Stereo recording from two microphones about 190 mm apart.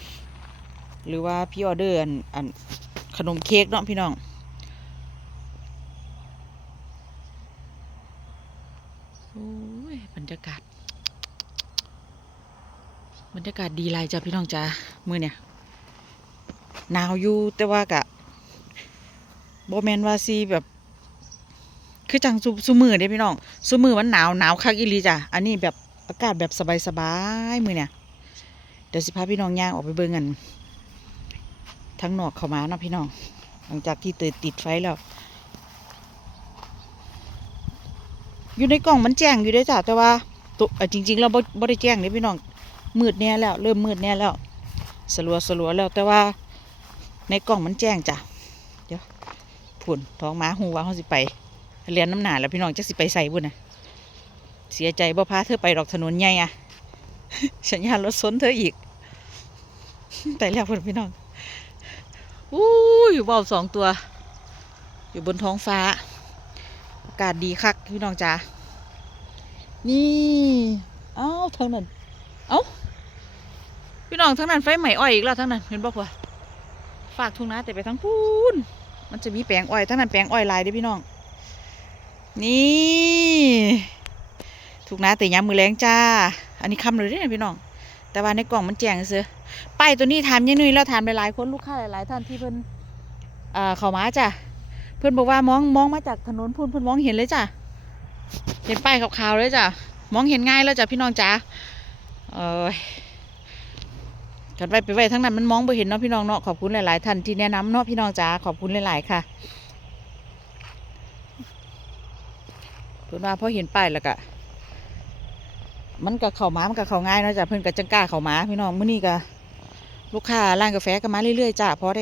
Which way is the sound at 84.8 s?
Centre (ahead or behind).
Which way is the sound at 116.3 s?
30° left (ahead or behind).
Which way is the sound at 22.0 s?
5° left (ahead or behind).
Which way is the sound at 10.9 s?
Centre (ahead or behind).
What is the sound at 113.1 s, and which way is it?
Speech, 10° left (ahead or behind).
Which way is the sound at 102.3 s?
10° left (ahead or behind).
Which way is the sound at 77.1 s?
Centre (ahead or behind).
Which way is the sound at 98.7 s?
Centre (ahead or behind).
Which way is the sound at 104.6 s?
5° left (ahead or behind).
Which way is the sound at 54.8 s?
10° left (ahead or behind).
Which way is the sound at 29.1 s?
15° left (ahead or behind).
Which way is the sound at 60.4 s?
5° left (ahead or behind).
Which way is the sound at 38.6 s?
15° left (ahead or behind).